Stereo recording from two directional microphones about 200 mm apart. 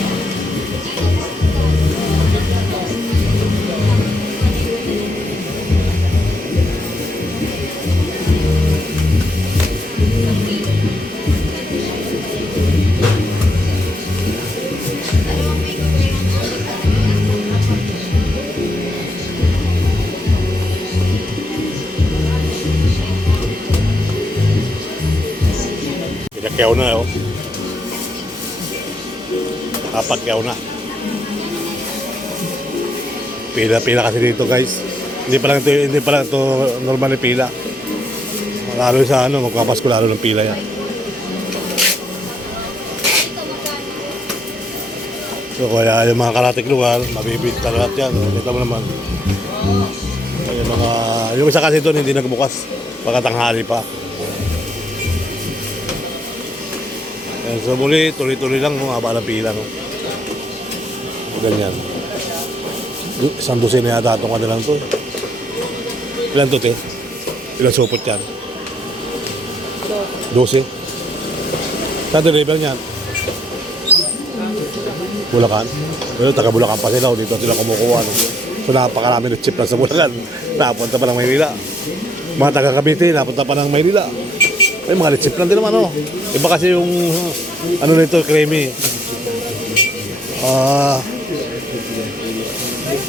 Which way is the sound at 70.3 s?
30° right (ahead or behind).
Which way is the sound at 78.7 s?
25° right (ahead or behind).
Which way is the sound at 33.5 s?
5° right (ahead or behind).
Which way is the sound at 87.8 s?
15° right (ahead or behind).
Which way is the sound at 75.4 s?
25° right (ahead or behind).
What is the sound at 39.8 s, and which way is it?
A man's voice, 30° right (ahead or behind).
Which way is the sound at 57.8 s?
5° right (ahead or behind).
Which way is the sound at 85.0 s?
15° right (ahead or behind).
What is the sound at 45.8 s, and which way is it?
A man's voice, 10° right (ahead or behind).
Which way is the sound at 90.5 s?
10° right (ahead or behind).